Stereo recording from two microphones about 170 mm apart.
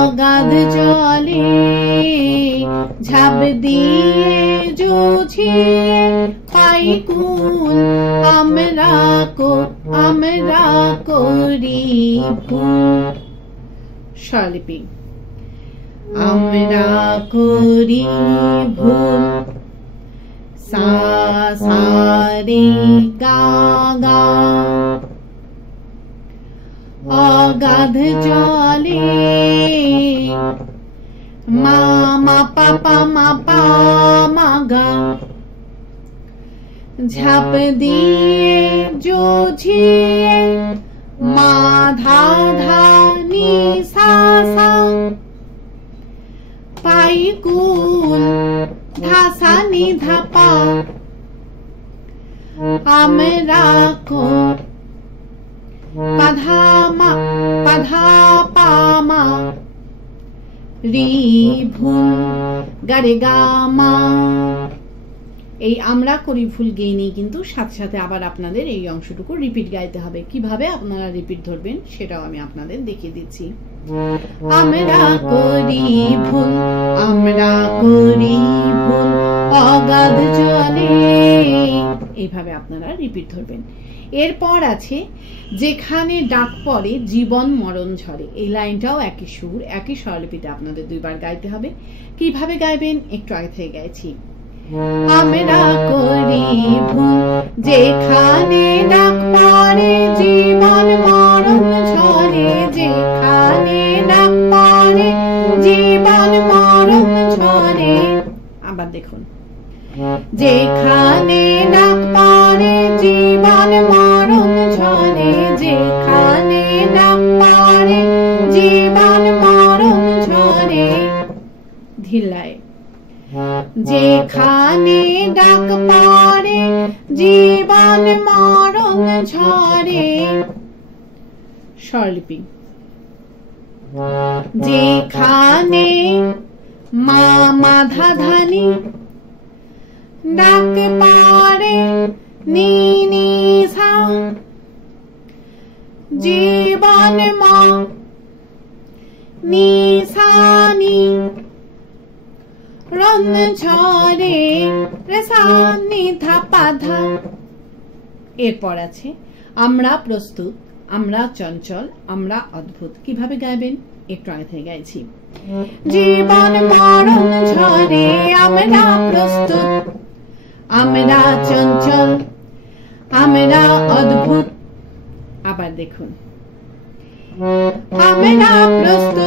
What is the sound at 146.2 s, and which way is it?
Child singing, 50° left (ahead or behind).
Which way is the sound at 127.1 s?
50° left (ahead or behind).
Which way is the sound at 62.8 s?
50° left (ahead or behind).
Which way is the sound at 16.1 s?
50° left (ahead or behind).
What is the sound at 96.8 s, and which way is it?
Music, 25° left (ahead or behind).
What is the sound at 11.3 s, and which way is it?
Music, 55° left (ahead or behind).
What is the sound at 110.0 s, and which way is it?
Music, 50° left (ahead or behind).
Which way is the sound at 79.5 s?
50° left (ahead or behind).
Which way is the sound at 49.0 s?
50° left (ahead or behind).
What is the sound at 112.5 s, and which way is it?
Music, 55° left (ahead or behind).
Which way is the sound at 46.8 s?
50° left (ahead or behind).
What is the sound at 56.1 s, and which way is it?
Child singing, 50° left (ahead or behind).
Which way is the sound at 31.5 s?
50° left (ahead or behind).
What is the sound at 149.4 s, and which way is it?
Child singing, 45° left (ahead or behind).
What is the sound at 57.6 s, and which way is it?
Music, 50° left (ahead or behind).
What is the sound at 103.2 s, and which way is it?
Music, 50° left (ahead or behind).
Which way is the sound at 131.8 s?
45° left (ahead or behind).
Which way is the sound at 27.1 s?
50° left (ahead or behind).